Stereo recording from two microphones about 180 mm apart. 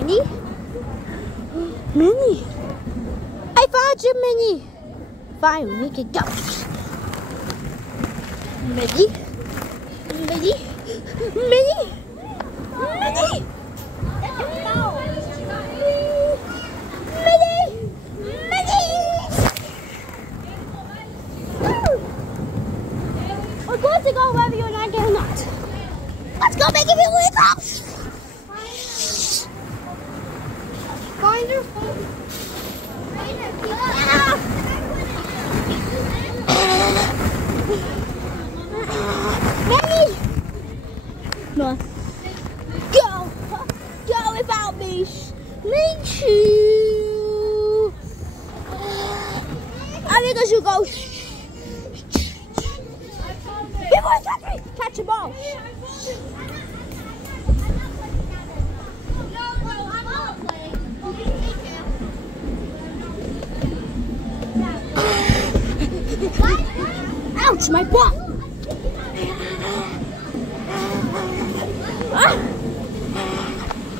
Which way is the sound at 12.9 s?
10° left (ahead or behind).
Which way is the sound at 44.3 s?
10° right (ahead or behind).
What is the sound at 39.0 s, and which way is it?
Boat, 15° right (ahead or behind).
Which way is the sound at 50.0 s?
10° right (ahead or behind).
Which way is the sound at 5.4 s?
5° left (ahead or behind).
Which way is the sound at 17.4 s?
15° left (ahead or behind).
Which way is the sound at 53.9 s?
15° left (ahead or behind).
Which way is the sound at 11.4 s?
10° left (ahead or behind).